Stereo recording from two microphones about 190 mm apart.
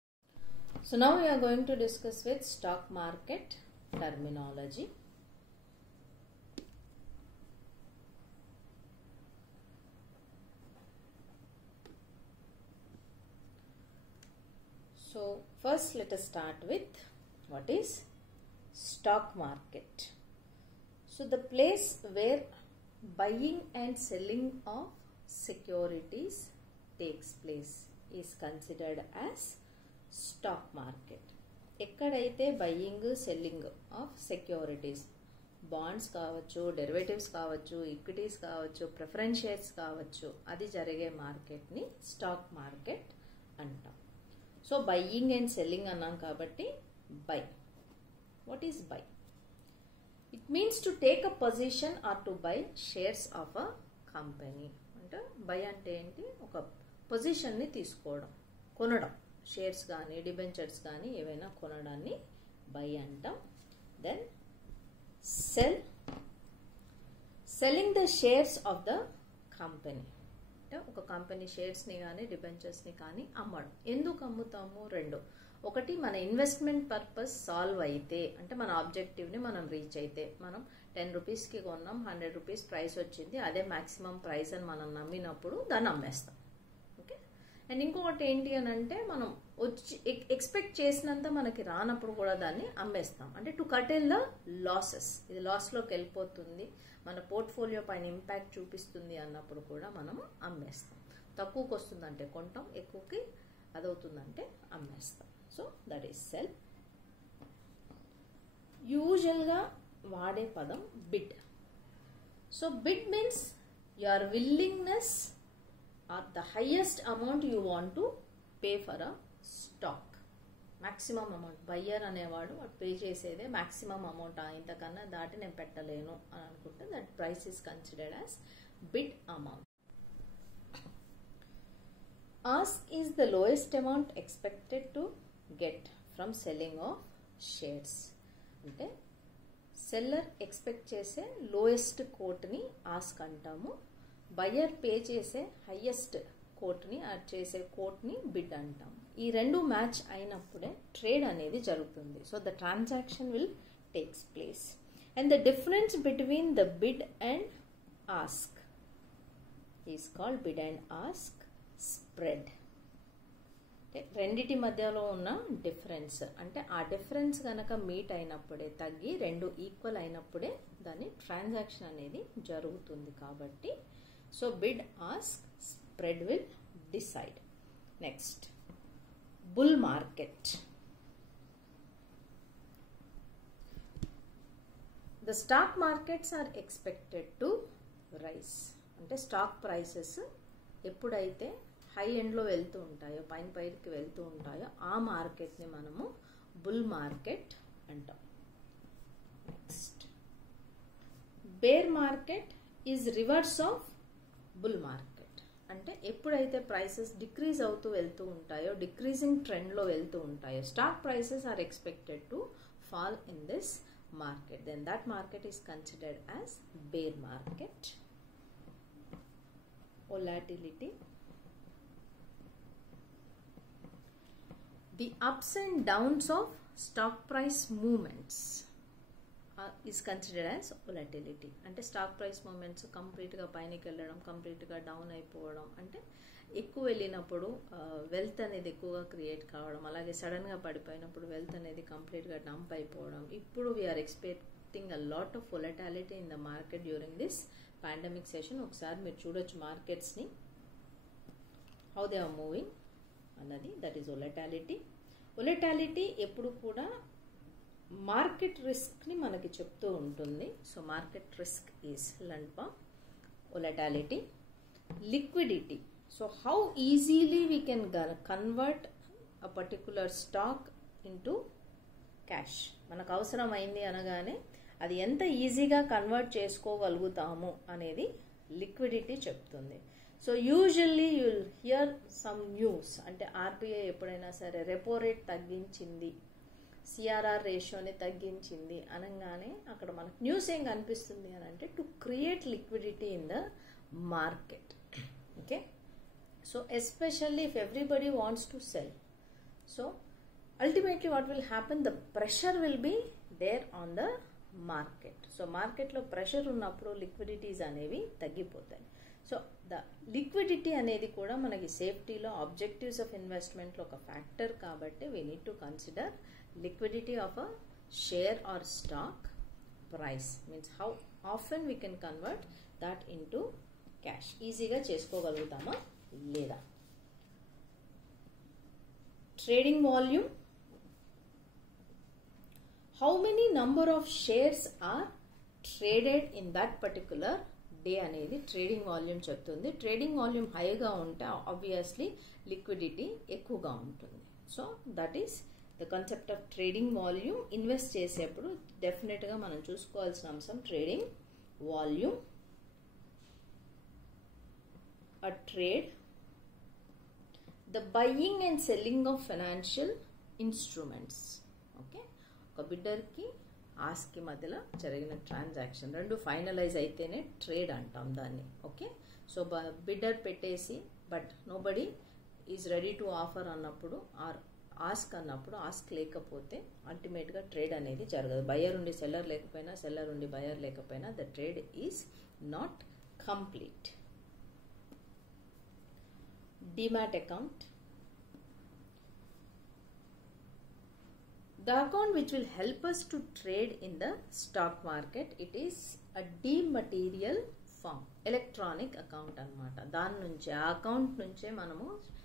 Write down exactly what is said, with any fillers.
So now we are going to discuss with stock market terminology. So first let us start with what is stock market. So the place where buying and selling of securities takes place is considered as stock market. ఎక్కడైతే buying selling of securities, bonds కావచ్చు, derivatives కావచ్చు, equities కావచ్చు, preference shares కావచ్చు, అది జరిగే మార్కెట్ని stock market అంటాం. So buying and selling అన్నాం కాబట్టి by. What is by? It means to take a position are to buy shares of a company. అంటే బై అంటే ఏంటి? ఒక పొజిషన్ని తీసుకోవడం, కొనడం. షేర్స్ కానీ డిబెంచర్స్ కానీ ఏవైనా కొనడాన్ని బై అంటాం. Then cell, selling the shares of the company. అంటే ఒక కంపెనీ షేర్స్ని కానీ డిబెంచర్స్ని కానీ అమ్మడం. ఎందుకు అమ్ముతాము? రెండు. ఒకటి, మన ఇన్వెస్ట్మెంట్ పర్పస్ సాల్వ్ అయితే, అంటే మన ఆబ్జెక్టివ్ని మనం రీచ్ అయితే, మనం టెన్ రూపీస్కి కొన్నాం, హండ్రెడ్ రూపీస్ ప్రైస్ వచ్చింది, అదే మ్యాక్సిమం ప్రైస్ అని మనం నమ్మినప్పుడు దాన్ని అమ్మేస్తాం. ఓకే. అండ్ ఇంకొకటి ఏంటి అని అంటే, మనం వచ్చి ఎక్స్పెక్ట్ చేసినంత మనకి రానప్పుడు కూడా దాన్ని అమ్మేస్తాం. అంటే టు కటెల్ ద లాసెస్. ఇది లాస్లోకి వెళ్ళిపోతుంది, మన పోర్ట్ఫోలియో పైన ఇంపాక్ట్ చూపిస్తుంది అన్నప్పుడు కూడా మనము అమ్మేస్తాం. తక్కువకి వస్తుందంటే కొంటాం, ఎక్కువకి అదవుతుందంటే అమ్మేస్తాం. So that is cell. యూజువల్గా వాడే పదం bid. So bid means your willingness or the highest amount you want to pay for a stock. maximum amount. buyer అనేవాడు వాడు పే చేసేదే maximum amount. ఇంతకన్నా దాటి నేను పెట్టలేను అని అనుకుంటే that price is considered as bid amount. Ask is the lowest amount expected to get from selling of shares. అంటే seller expect చేసే లోయెస్ట్ కోట్ని ఆస్క్ అంటాము. బయర్ పే చేసే హైయెస్ట్ కోట్ని యాడ్ చేసే కోట్ని బిడ్ అంటాం. ఈ రెండు మ్యాచ్ అయినప్పుడే ట్రేడ్ అనేది జరుగుతుంది. So the transaction will takes place. And the difference between the bid and ask is called bid and ask spread. రెండిటి మధ్యలో ఉన్న డిఫరెన్స్, అంటే ఆ డిఫరెన్స్ కనుక మీట్ అయినప్పుడే, తగ్గి రెండు ఈక్వల్ అయినప్పుడే దాని ట్రాన్సాక్షన్ అనేది జరుగుతుంది. కాబట్టి so bid ask spread will decide. Next, bull market. The stock markets are expected to rice. అంటే స్టాక్ ప్రైసెస్ ఎప్పుడైతే హై ఎండ్లో వెళ్తూ ఉంటాయో, పైన పైకి వెళ్తూ ఉంటాయో, ఆ మార్కెట్ని మనము బుల్ మార్కెట్ అంటాం. Next, bear market is reverse of bull market. అంటే ఎప్పుడైతే ప్రైసెస్ డిక్రీజ్ అవుతూ వెళ్తూ ఉంటాయో, డిక్రీజింగ్ ట్రెండ్లో వెళ్తూ ఉంటాయో, stock prices are expected to fall in this market, then that market is considered as bear market. volatility. The ups and downs of stock price movements uh, is considered as volatility. Ante stock price movements complete ga painiki velladam, complete ga down ayipovadam, ante ఎక్కువ వెళ్ళినప్పుడు wealth అనేది ఎక్కువగా create కావడం, అలాగే సడన్గా పడిపోయినప్పుడు wealth అనేది కంప్లీట్గా డంప్ అయిపోవడం. ఇప్పుడు we are expecting a lot of volatility in the market during this pandemic session. ఒకసారి మీరు చూడొచ్చు మార్కెట్స్ని, హౌ దే ఆర్ మూవింగ్ అన్నది, దట్ ఈస్ వొలటాలిటీ. వొలటాలిటీ ఎప్పుడు కూడా మార్కెట్ రిస్క్ని మనకి చెప్తూ ఉంటుంది. So market risk is learned from volatility. Liquidity, so how easily we can convert a particular stock into cash. మనకు అవసరం అయింది అనగానే అది ఎంత ఈజీగా కన్వర్ట్ చేసుకోగలుగుతాము అనేది లిక్విడిటీ చెప్తుంది. So usually you will here some news, అంటే ఆర్బీఐ ఎప్పుడైనా సరే రెపో రేట్ తగ్గించింది, సిఆర్ఆర్ రేషియోని తగ్గించింది అనగానే అక్కడ మనకు న్యూస్ ఏం కనిపిస్తుంది అని అంటే to create liquidity in the market. Okay, so especially if everybody wants to sell, so ultimately what will happen, the pressure will be there on the market. So market lo pressure unnappudu liquidities anevi taggipotayi. So the liquidity anedi kuda manaki safety lo objectives of investment lo oka factor kabatti we need to consider liquidity of a share or stock price, means how often we can convert that into cash. Easy ga cheskogalugutama లేదా. Trading volume, how many number of shares are traded in that particular day అనేది trading volume చెప్తుంది. Trading volume హైగా ఉంటే obviously liquidity ఎక్కువగా ఉంటుంది. So that is the concept of trading volume. Invest చేసేప్పుడు డెఫినెట్గా మనం చూసుకోవాల్సిన అంశం trading volume. A trade, the buying and selling of financial instruments. Okay, ఒక బిడ్డర్ కి ఆస్క్ కి మధ్యలో జరిగిన ట్రాన్సాక్షన్ రెండు ఫైనలైజ్ అయితేనే ట్రేడ్ అంటాం దాన్ని. ఓకే, సో బిడ్డర్ పెట్టేసి but nobody is ready to offer అన్నప్పుడు ఆర్ ఆస్క్ అన్నప్పుడు ఆస్క్ లేకపోతే అల్టిమేట్గా ట్రేడ్ అనేది జరగదు. బయర్ ఉండి సెల్లర్ లేకపోయినా, సెల్లర్ ఉండి బయర్ లేకపోయినా the trade is not complete. Demat account, the account which will help us to trade in the stock market, it is a dematerial form, electronic account anamata. దాని నుంచి ఆ account నుంచే మనము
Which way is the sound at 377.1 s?
20° left (ahead or behind).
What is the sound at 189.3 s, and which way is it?
A woman's voice, 15° left (ahead or behind).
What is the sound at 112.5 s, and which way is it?
A woman's voice, 25° left (ahead or behind).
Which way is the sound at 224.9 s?
15° left (ahead or behind).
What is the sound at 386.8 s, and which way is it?
A woman's voice, 30° left (ahead or behind).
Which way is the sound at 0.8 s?
20° left (ahead or behind).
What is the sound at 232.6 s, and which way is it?
A woman's voice, 20° left (ahead or behind).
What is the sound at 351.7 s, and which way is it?
Speech, 40° left (ahead or behind).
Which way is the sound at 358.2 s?
30° left (ahead or behind).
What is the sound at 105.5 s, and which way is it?
Speech, 35° left (ahead or behind).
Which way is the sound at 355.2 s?
35° left (ahead or behind).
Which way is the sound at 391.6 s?
25° left (ahead or behind).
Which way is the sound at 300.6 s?
15° left (ahead or behind).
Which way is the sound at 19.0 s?
40° left (ahead or behind).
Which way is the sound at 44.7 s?
30° left (ahead or behind).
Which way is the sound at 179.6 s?
40° left (ahead or behind).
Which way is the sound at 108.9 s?
35° left (ahead or behind).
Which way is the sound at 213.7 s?
20° left (ahead or behind).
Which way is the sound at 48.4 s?
30° left (ahead or behind).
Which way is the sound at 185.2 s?
15° left (ahead or behind).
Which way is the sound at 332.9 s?
30° left (ahead or behind).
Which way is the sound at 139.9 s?
20° left (ahead or behind).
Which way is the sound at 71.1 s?
15° left (ahead or behind).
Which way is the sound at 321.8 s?
25° left (ahead or behind).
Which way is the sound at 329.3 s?
30° left (ahead or behind).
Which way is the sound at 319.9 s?
20° left (ahead or behind).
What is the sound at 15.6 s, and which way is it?
A woman's voice, 30° left (ahead or behind).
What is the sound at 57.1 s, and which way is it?
A woman's voice, 20° left (ahead or behind).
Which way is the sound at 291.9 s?
15° left (ahead or behind).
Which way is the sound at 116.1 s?
20° left (ahead or behind).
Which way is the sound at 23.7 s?
15° left (ahead or behind).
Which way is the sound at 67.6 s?
35° left (ahead or behind).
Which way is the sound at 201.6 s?
30° left (ahead or behind).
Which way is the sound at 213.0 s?
20° left (ahead or behind).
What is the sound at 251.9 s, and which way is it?
A woman's voice, 30° left (ahead or behind).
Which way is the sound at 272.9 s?
15° left (ahead or behind).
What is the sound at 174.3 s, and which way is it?
A woman's voice, 30° left (ahead or behind).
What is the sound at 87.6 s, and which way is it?
A woman's voice, 15° left (ahead or behind).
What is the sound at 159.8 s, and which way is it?
A woman's voice, 35° left (ahead or behind).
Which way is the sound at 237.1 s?
15° left (ahead or behind).